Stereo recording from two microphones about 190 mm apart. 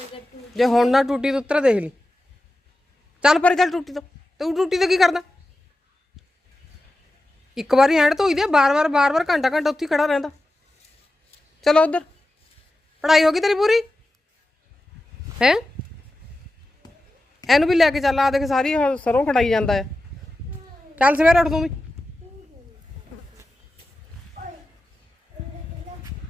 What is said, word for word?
ਜੇ ਹੁਣ ਨਾ ਟੂਟੀ ਤੋਂ ਉਤਰ ਦੇਖ ਲਈ ਚੱਲ ਪਰ ਚੱਲ ਟੂਟੀ ਤੋਂ ਤੂੰ ਟੂਟੀ ਤੋਂ ਕੀ ਕਰਦਾ ਇੱਕ ਵਾਰੀ ਹੈਂਡ ਧੋਈ ਦੇ ਬਾਰ ਬਾਰ ਬਾਰ ਬਾਰ ਘੰਟਾ ਘੰਟਾ ਉੱਥੇ ਖੜਾ ਰਹਿੰਦਾ ਚਲੋ ਉਧਰ ਪੜ੍ਹਾਈ ਹੋ ਗਈ ਤੇਰੀ ਪੂਰੀ ਹੈ ਇਹਨੂੰ ਵੀ ਲੈ ਕੇ ਚੱਲ ਆ ਦੇਖ ਸਾਰੀ ਸਰੋਂ ਖੜਾਈ ਜਾਂਦਾ ਆ ਚੱਲ ਸਵੇਰੇ ਉੱਠ ਤੂੰ ਵੀ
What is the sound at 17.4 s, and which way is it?
Speech, centre (ahead or behind).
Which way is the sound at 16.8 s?
20° left (ahead or behind).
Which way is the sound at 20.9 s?
10° right (ahead or behind).